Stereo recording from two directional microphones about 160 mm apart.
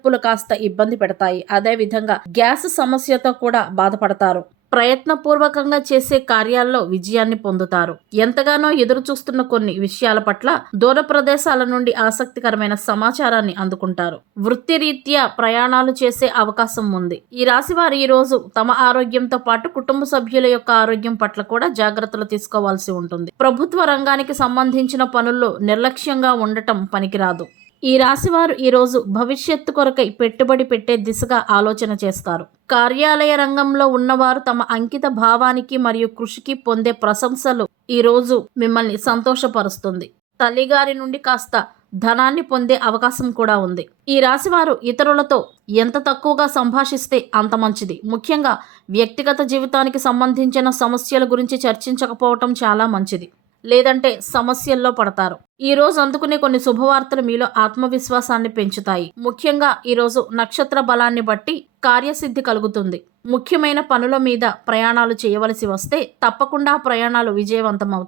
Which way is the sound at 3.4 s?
15° left (ahead or behind).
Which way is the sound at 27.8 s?
45° left (ahead or behind).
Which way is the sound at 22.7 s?
25° left (ahead or behind).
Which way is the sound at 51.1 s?
55° right (ahead or behind).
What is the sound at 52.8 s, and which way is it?
Speech, 25° left (ahead or behind).